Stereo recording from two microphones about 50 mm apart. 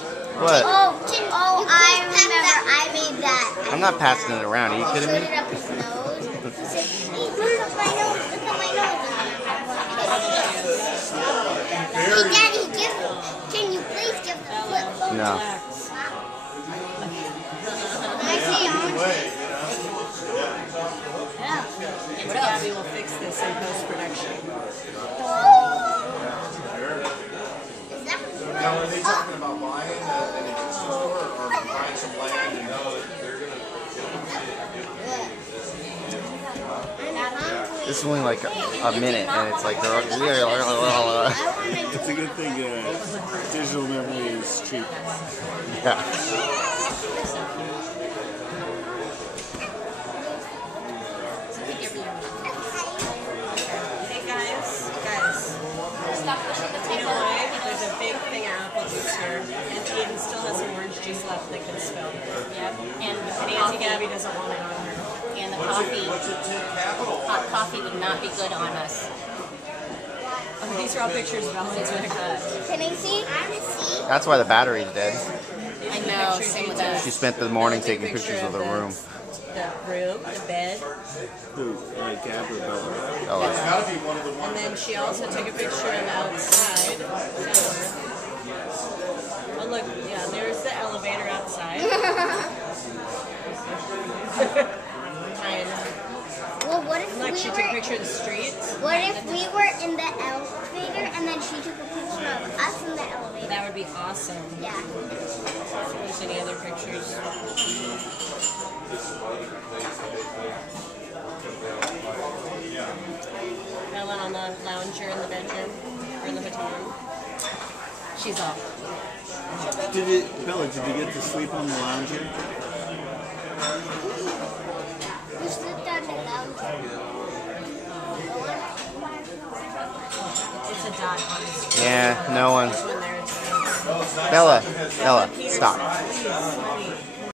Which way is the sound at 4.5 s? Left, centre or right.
Centre.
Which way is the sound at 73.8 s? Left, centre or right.
Centre.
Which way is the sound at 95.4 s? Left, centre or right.
Centre.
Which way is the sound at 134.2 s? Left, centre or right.
Right.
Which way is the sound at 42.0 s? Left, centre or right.
Left.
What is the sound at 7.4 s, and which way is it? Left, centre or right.
Chatter, left.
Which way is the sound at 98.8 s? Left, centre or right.
Centre.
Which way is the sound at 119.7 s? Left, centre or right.
Left.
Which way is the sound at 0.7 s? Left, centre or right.
Centre.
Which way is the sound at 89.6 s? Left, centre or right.
Centre.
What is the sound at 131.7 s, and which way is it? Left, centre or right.
Cutlery, centre.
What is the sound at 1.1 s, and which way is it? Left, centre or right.
Child singing, centre.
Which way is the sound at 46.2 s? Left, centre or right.
Centre.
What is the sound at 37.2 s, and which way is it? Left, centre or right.
Chatter, centre.